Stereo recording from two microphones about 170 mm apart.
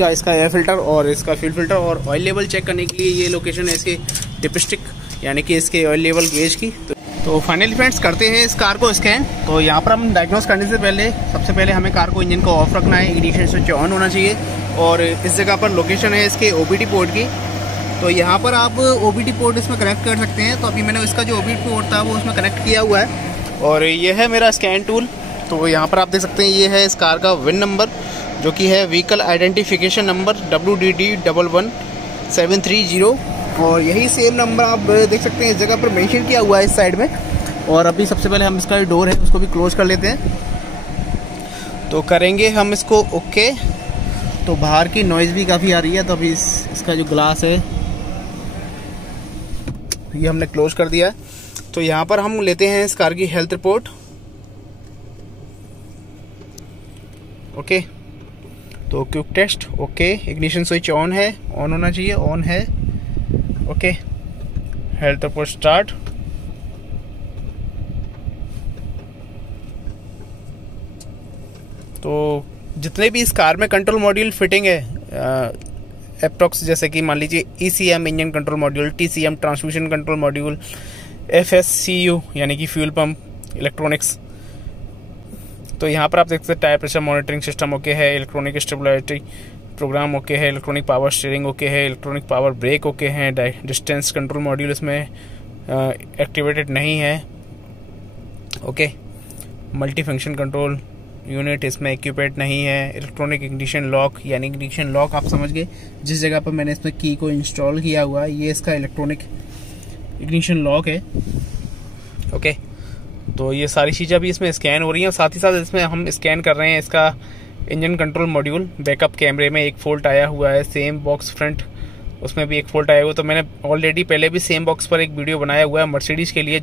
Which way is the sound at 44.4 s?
10° left (ahead or behind).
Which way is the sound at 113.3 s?
Centre (ahead or behind).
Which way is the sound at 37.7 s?
20° left (ahead or behind).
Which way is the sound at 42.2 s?
Centre (ahead or behind).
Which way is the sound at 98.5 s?
Centre (ahead or behind).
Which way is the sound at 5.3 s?
5° right (ahead or behind).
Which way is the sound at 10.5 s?
10° right (ahead or behind).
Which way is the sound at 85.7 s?
Centre (ahead or behind).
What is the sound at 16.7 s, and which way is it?
Speech, centre (ahead or behind).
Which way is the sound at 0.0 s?
15° right (ahead or behind).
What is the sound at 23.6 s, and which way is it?
Speech, centre (ahead or behind).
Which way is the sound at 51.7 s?
Centre (ahead or behind).